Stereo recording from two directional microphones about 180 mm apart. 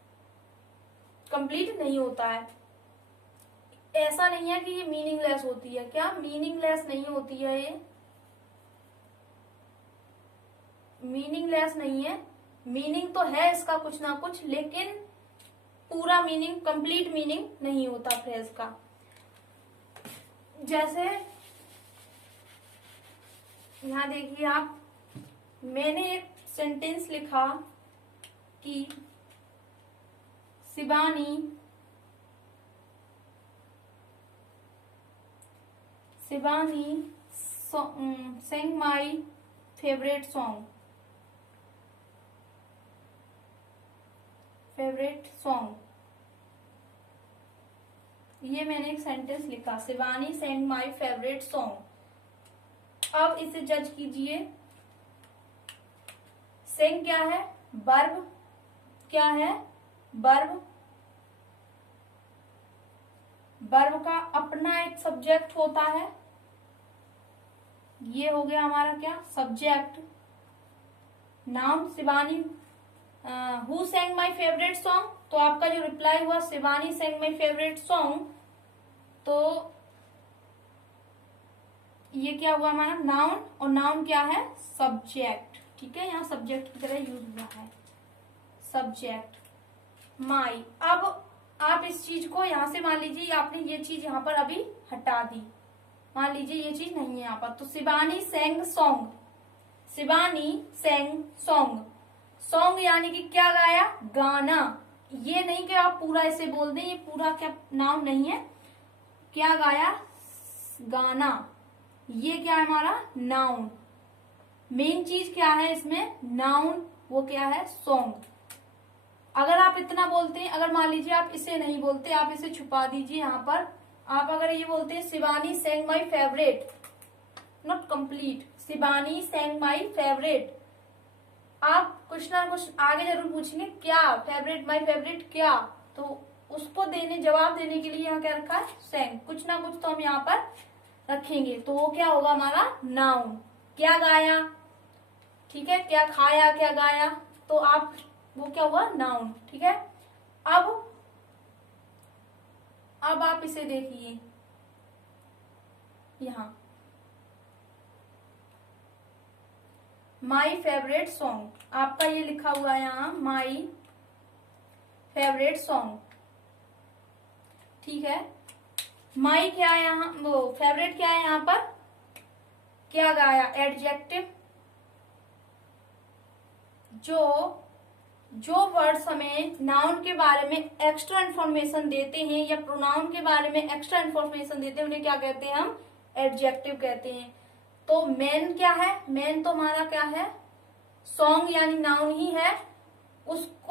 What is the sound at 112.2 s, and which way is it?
A woman's voice, 20° left (ahead or behind).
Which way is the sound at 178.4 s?
15° left (ahead or behind).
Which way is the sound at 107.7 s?
25° left (ahead or behind).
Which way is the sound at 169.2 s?
25° left (ahead or behind).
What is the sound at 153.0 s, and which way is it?
A woman's voice, 20° left (ahead or behind).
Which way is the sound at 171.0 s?
30° left (ahead or behind).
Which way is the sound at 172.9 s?
20° left (ahead or behind).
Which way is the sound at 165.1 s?
15° left (ahead or behind).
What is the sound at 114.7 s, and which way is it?
A woman's voice, 15° left (ahead or behind).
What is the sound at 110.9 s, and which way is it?
A woman's voice, 20° left (ahead or behind).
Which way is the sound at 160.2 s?
20° left (ahead or behind).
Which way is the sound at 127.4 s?
25° left (ahead or behind).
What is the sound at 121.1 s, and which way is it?
A woman's voice, 20° left (ahead or behind).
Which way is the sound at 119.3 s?
25° left (ahead or behind).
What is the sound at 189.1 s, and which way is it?
A woman's voice, 25° left (ahead or behind).